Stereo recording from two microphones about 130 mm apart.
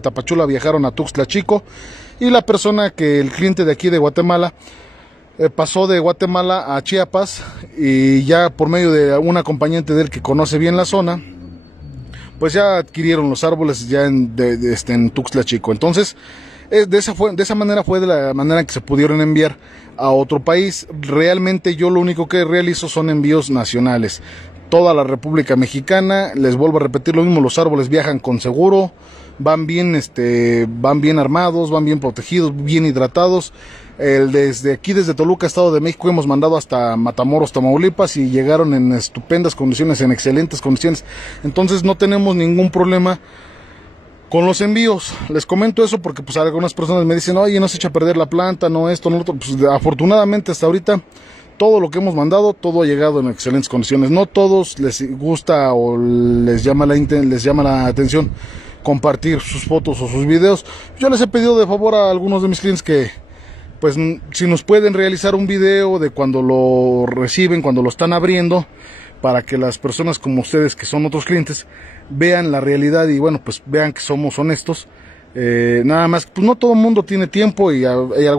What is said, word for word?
Tapachula viajaron a Tuxtla Chico y la persona que el cliente de aquí de Guatemala eh, pasó de Guatemala a Chiapas y ya por medio de un acompañante de él que conoce bien la zona, pues ya adquirieron los árboles ya en, de, de, este, en Tuxtla Chico. Entonces eh, de, esa fue, de esa manera fue de la manera en que se pudieron enviar a otro país. Realmente yo lo único que realizo son envíos nacionales. Toda la República Mexicana, les vuelvo a repetir lo mismo, los árboles viajan con seguro, van bien, este, van bien armados, van bien protegidos, bien hidratados. El, desde aquí, desde Toluca, Estado de México, hemos mandado hasta Matamoros, Tamaulipas, y llegaron en estupendas condiciones, en excelentes condiciones. Entonces no tenemos ningún problema con los envíos. Les comento eso porque pues algunas personas me dicen, oye, no se echa a perder la planta, no esto, no lo otro. Pues afortunadamente hasta ahorita todo lo que hemos mandado, todo ha llegado en excelentes condiciones. No todos les gusta o les llama la, les llama la atención compartir sus fotos o sus videos. Yo les he pedido de favor a algunos de mis clientes que, pues, si nos pueden realizar un video de cuando lo reciben, cuando lo están abriendo, para que las personas como ustedes, que son otros clientes, vean la realidad y, bueno, pues vean que somos honestos. Eh, nada más, pues no todo el mundo tiene tiempo y, y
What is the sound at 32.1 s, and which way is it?
A man's voice, centre (ahead or behind).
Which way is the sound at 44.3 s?
Centre (ahead or behind).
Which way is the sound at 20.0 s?
Centre (ahead or behind).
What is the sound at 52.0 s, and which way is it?
Speech, 15° left (ahead or behind).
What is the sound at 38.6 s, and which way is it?
Speech, 20° left (ahead or behind).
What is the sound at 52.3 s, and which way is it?
Speech, centre (ahead or behind).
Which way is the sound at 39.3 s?
Centre (ahead or behind).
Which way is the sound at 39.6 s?
15° left (ahead or behind).